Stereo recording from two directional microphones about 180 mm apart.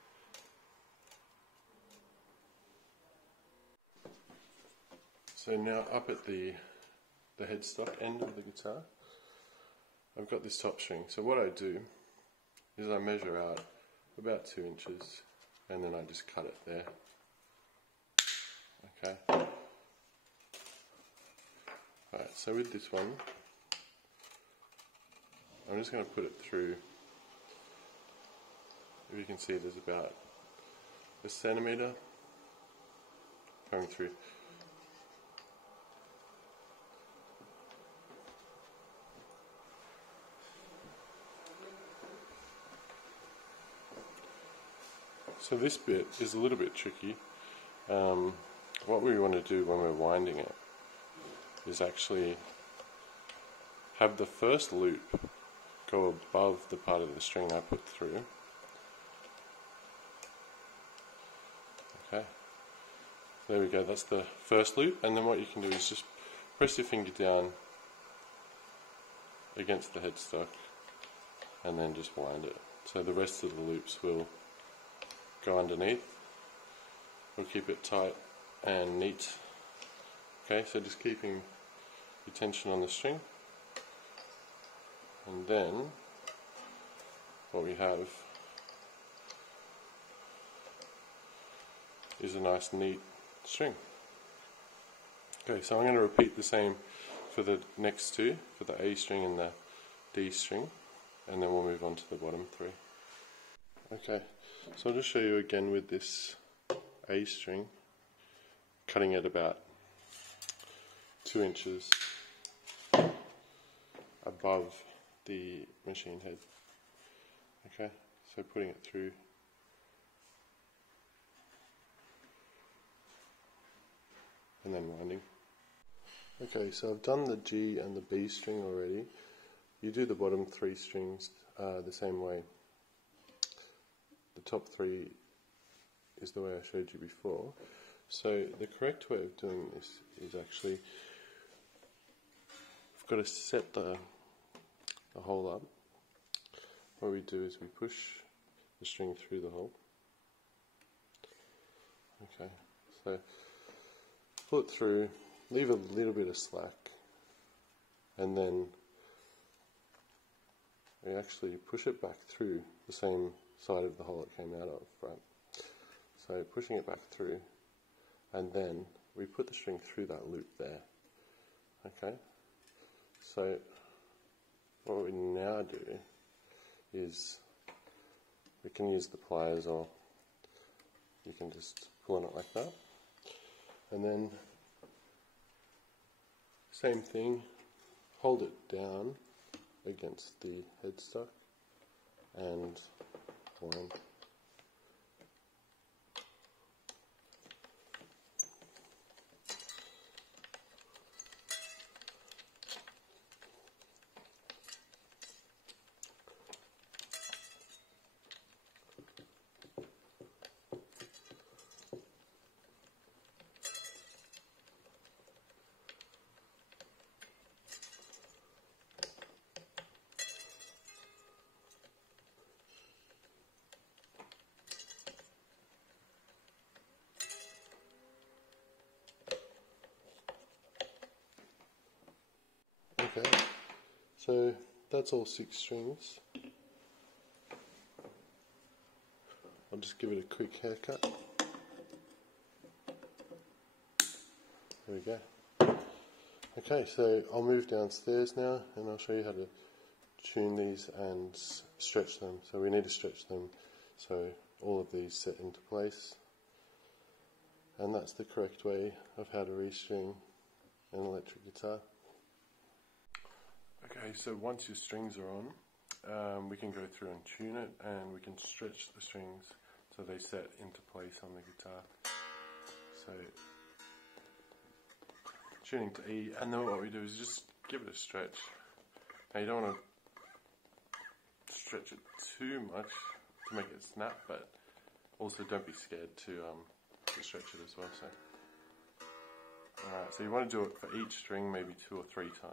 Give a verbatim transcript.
So now up at the, the headstock end of the guitar, I've got this top string. So what I do is I measure out about two inches and then I just cut it there. Okay. Alright, so with this one, I'm just going to put it through. If you can see, there's about a centimetre coming through. So this bit is a little bit tricky. Um, what we want to do when we're winding it is actually have the first loop go above the part of the string I put through. Okay, there we go, that's the first loop, and then what you can do is just press your finger down against the headstock and then just wind it. So the rest of the loops will go underneath. We'll keep it tight and neat. Okay, so just keeping your tension on the string, and then what we have is a nice neat string. Okay, so I'm going to repeat the same for the next two, for the A string and the D string, and then we'll move on to the bottom three. Okay, so I'll just show you again with this A string, cutting it about two inches above the machine head. Okay, so putting it through. And then winding. Okay, so I've done the G and the B string already. You do the bottom three strings uh, the same way. The top three is the way I showed you before. So the correct way of doing this is actually, we've got to set the, the hole up. What we do is we push the string through the hole. Okay, so pull it through, leave a little bit of slack, and then we actually push it back through the same side of the hole it came out of, right? So pushing it back through, and then we put the string through that loop there. Okay, so what we now do is we can use the pliers, or you can just pull on it like that, and then same thing, hold it down against the headstock and wind. Okay, so that's all six strings. I'll just give it a quick haircut. There we go. Okay, so I'll move downstairs now and I'll show you how to tune these and stretch them. So we need to stretch them so all of these set into place. And that's the correct way of how to restring an electric guitar. Okay, so once your strings are on, um, we can go through and tune it, and we can stretch the strings so they set into place on the guitar. So, tuning to E, and then what we do is just give it a stretch. Now you don't want to stretch it too much to make it snap, but also don't be scared to, um, to stretch it as well. So, alright, so you want to do it for each string maybe two or three times.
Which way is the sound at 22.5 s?
60° right (ahead or behind).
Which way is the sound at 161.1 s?
20° left (ahead or behind).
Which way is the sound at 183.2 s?
30° left (ahead or behind).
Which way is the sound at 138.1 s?
30° left (ahead or behind).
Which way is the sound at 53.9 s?
40° left (ahead or behind).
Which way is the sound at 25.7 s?
60° right (ahead or behind).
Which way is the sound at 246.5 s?
30° left (ahead or behind).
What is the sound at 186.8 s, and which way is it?
Speech, 35° left (ahead or behind).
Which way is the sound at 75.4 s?
45° left (ahead or behind).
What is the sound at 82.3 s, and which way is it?
Speech, 40° left (ahead or behind).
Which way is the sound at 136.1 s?
20° left (ahead or behind).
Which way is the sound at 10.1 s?
50° right (ahead or behind).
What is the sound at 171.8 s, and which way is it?
Speech, 15° left (ahead or behind).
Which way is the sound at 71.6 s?
40° left (ahead or behind).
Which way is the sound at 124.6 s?
40° left (ahead or behind).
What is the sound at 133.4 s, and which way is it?
Clicking, 20° left (ahead or behind).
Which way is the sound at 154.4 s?
20° left (ahead or behind).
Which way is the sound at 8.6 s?
20° right (ahead or behind).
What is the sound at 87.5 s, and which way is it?
Speech, 40° left (ahead or behind).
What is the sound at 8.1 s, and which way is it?
Speech, 30° right (ahead or behind).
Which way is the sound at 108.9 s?
40° left (ahead or behind).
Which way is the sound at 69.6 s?
45° left (ahead or behind).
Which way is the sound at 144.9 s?
30° left (ahead or behind).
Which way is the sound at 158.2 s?
20° left (ahead or behind).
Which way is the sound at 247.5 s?
20° left (ahead or behind).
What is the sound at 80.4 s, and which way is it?
Speech, 40° left (ahead or behind).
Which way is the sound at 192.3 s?
20° left (ahead or behind).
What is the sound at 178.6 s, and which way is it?
Speech, 20° left (ahead or behind).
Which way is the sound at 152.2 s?
25° left (ahead or behind).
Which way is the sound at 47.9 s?
45° left (ahead or behind).